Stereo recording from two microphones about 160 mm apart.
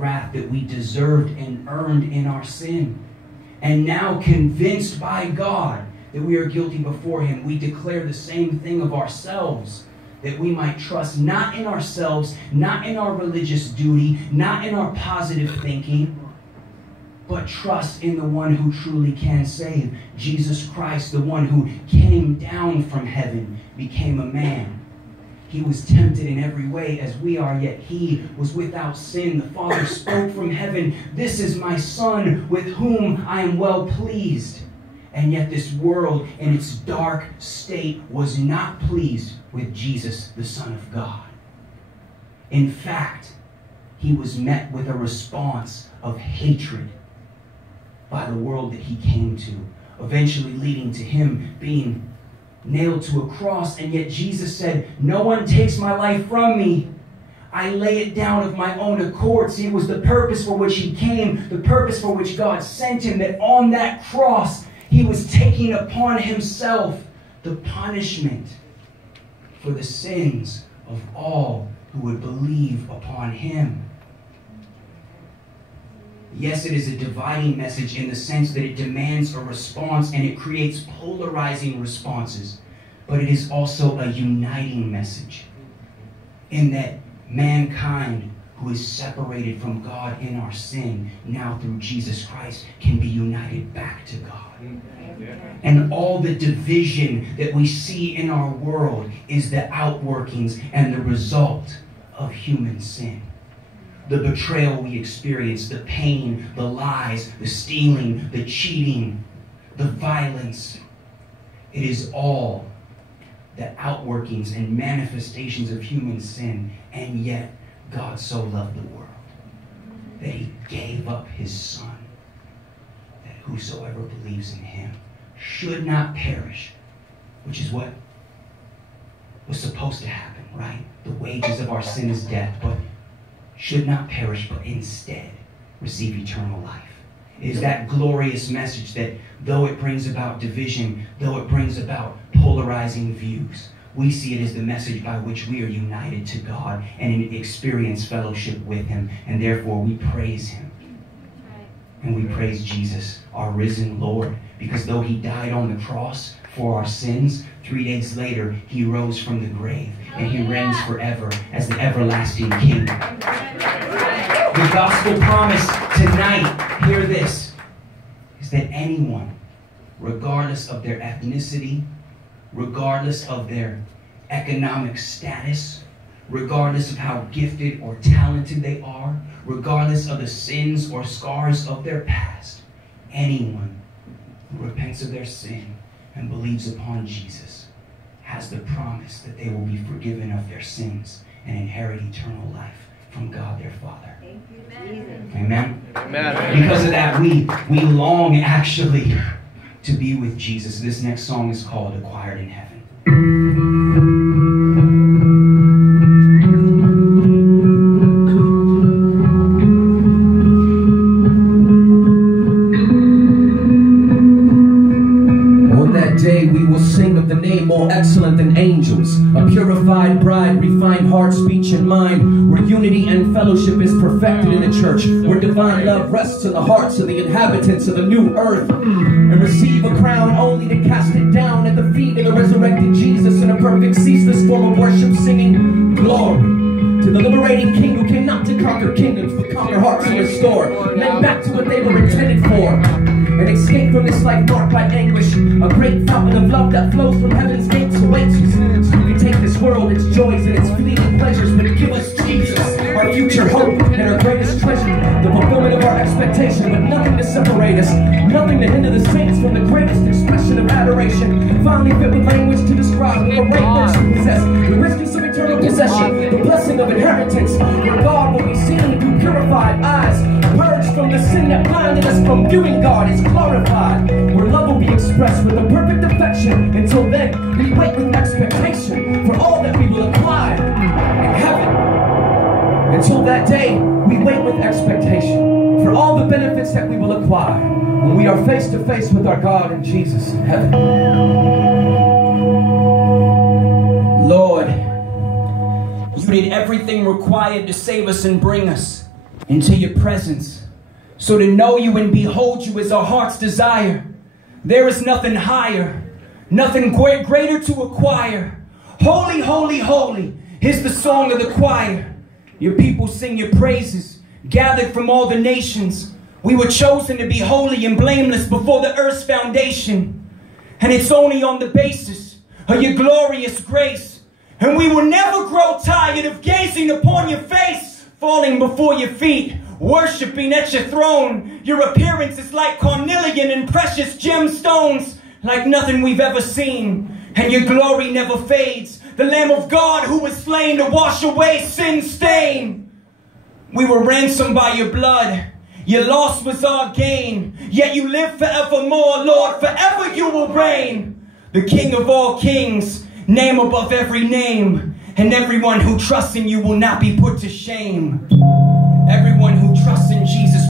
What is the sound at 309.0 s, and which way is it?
Speech, 55° right (ahead or behind).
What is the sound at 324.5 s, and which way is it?
Speech, 50° right (ahead or behind).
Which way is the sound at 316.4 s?
50° right (ahead or behind).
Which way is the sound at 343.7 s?
50° right (ahead or behind).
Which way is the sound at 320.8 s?
50° right (ahead or behind).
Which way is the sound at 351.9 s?
45° right (ahead or behind).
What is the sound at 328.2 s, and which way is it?
Speech, 50° right (ahead or behind).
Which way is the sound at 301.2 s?
55° right (ahead or behind).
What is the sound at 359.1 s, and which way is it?
Music, 45° right (ahead or behind).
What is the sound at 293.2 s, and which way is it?
Music, 60° right (ahead or behind).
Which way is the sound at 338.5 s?
55° right (ahead or behind).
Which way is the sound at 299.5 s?
55° right (ahead or behind).